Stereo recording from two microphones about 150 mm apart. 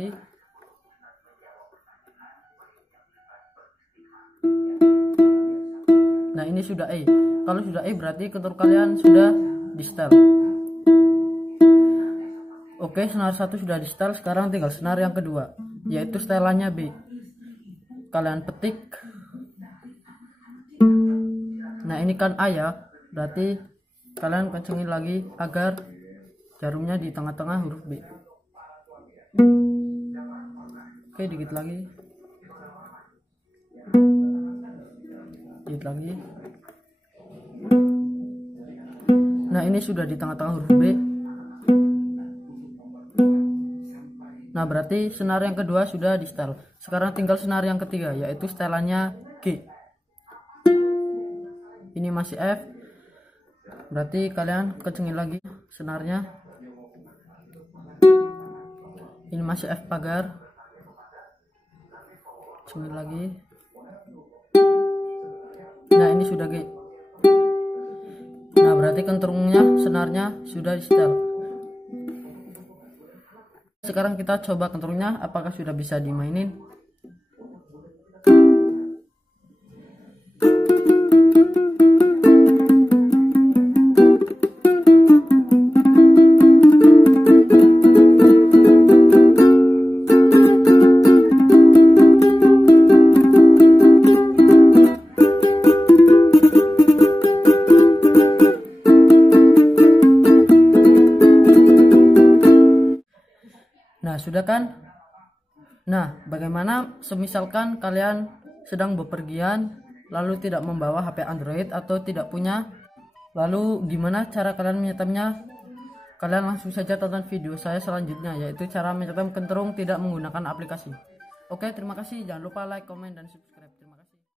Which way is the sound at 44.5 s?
Centre (ahead or behind).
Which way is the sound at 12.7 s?
5° right (ahead or behind).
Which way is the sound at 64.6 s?
30° left (ahead or behind).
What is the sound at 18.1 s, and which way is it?
Speech, 10° right (ahead or behind).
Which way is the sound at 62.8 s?
Centre (ahead or behind).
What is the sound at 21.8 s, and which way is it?
Speech, 10° right (ahead or behind).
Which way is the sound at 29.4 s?
5° left (ahead or behind).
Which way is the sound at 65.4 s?
Centre (ahead or behind).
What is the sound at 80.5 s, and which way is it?
Music, 30° left (ahead or behind).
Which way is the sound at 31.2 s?
5° right (ahead or behind).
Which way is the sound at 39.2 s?
Centre (ahead or behind).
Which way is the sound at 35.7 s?
10° right (ahead or behind).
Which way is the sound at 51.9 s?
5° right (ahead or behind).